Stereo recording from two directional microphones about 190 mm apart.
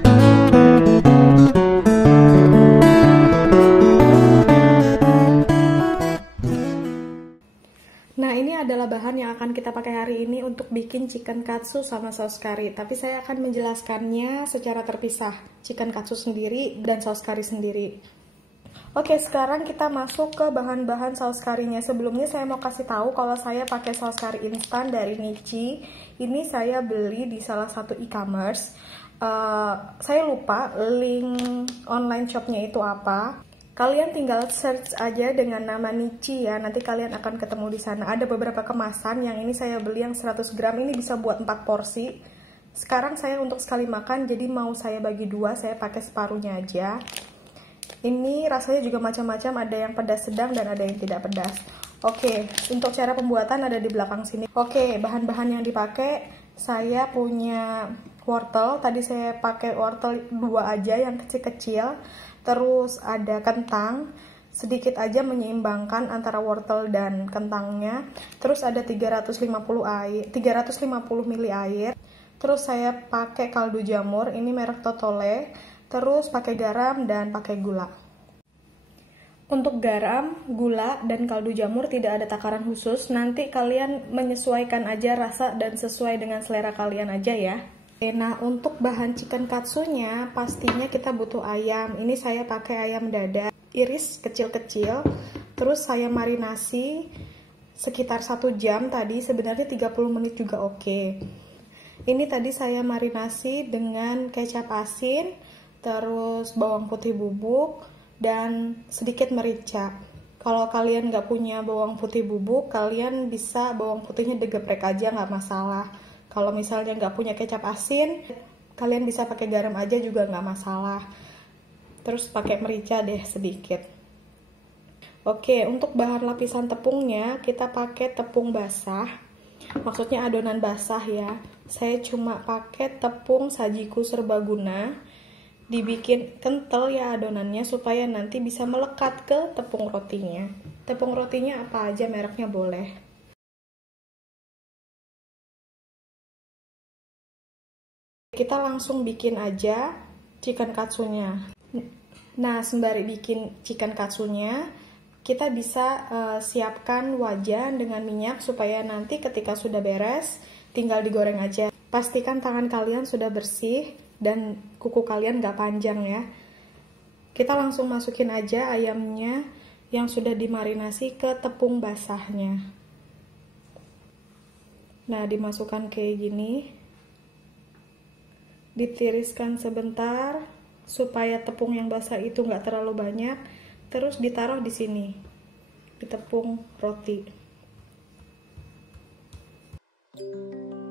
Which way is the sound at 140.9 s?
40° right (ahead or behind).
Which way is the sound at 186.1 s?
40° right (ahead or behind).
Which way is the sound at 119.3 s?
20° right (ahead or behind).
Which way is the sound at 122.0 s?
25° right (ahead or behind).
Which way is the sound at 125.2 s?
25° right (ahead or behind).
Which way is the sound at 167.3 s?
25° right (ahead or behind).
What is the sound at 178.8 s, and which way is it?
A woman's voice, 25° right (ahead or behind).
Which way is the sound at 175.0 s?
30° right (ahead or behind).